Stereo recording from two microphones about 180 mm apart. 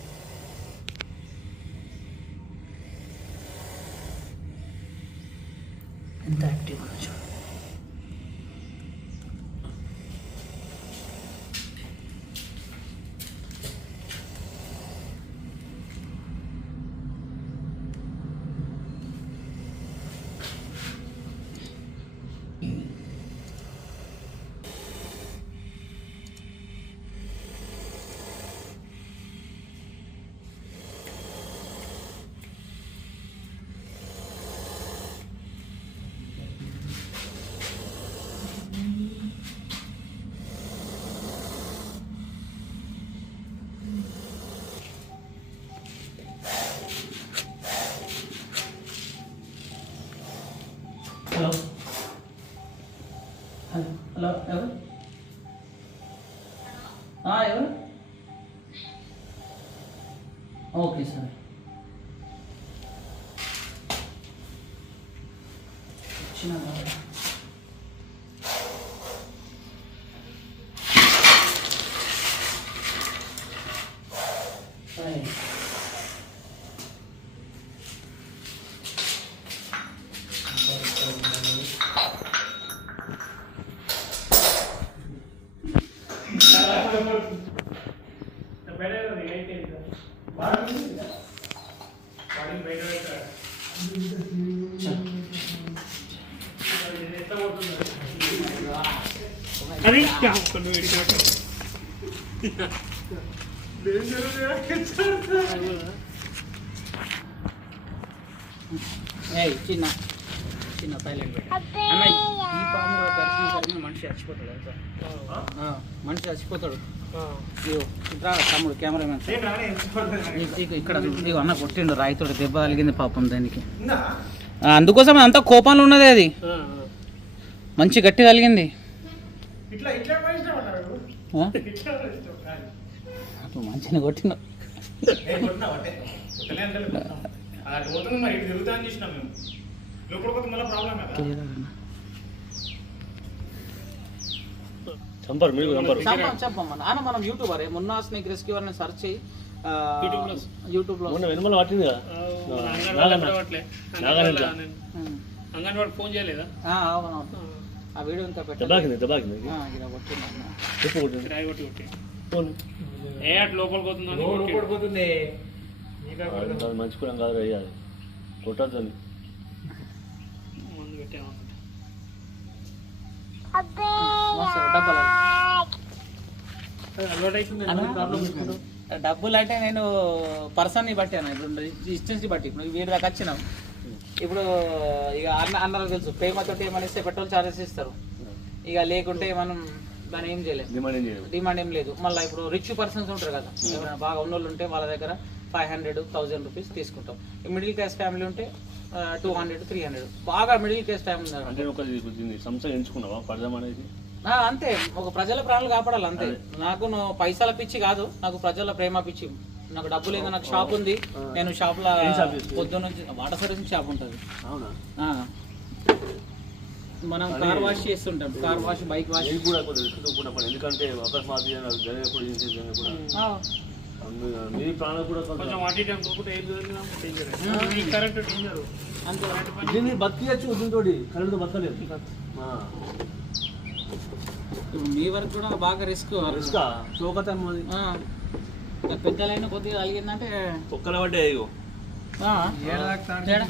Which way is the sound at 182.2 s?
20° right (ahead or behind).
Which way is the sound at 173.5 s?
10° right (ahead or behind).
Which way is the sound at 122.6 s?
5° right (ahead or behind).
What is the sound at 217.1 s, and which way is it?
Speech, 35° right (ahead or behind).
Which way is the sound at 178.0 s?
25° left (ahead or behind).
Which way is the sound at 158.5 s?
50° left (ahead or behind).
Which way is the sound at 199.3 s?
10° right (ahead or behind).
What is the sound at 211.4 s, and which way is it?
Speech, 35° right (ahead or behind).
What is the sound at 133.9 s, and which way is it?
Speech, 20° left (ahead or behind).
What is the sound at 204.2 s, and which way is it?
A man's voice, 10° right (ahead or behind).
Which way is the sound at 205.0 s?
25° right (ahead or behind).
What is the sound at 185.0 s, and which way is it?
A man's voice, 20° right (ahead or behind).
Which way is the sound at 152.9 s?
50° left (ahead or behind).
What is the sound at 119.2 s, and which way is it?
Speech, 5° right (ahead or behind).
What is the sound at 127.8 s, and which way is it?
Speech, 5° right (ahead or behind).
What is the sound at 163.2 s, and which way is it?
A man's voice, 50° left (ahead or behind).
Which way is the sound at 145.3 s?
45° left (ahead or behind).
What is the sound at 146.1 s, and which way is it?
Speech, 15° right (ahead or behind).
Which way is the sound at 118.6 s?
15° right (ahead or behind).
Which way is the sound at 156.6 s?
15° right (ahead or behind).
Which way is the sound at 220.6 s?
20° left (ahead or behind).